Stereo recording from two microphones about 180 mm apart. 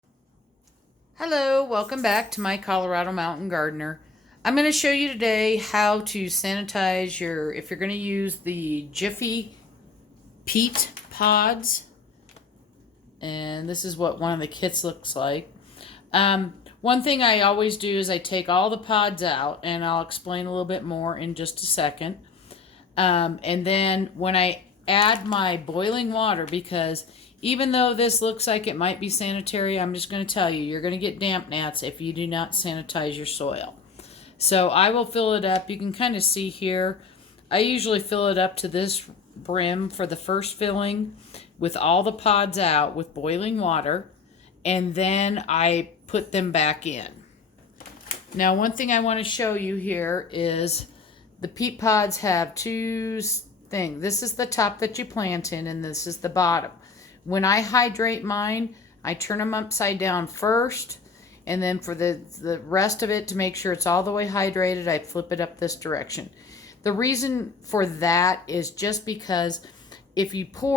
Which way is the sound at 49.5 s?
10° left (ahead or behind).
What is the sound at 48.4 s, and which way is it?
Speech, 50° left (ahead or behind).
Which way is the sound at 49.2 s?
25° left (ahead or behind).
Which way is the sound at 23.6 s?
35° left (ahead or behind).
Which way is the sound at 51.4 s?
20° left (ahead or behind).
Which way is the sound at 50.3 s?
30° left (ahead or behind).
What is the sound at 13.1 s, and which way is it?
Speech, 25° left (ahead or behind).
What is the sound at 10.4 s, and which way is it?
Speech, 50° left (ahead or behind).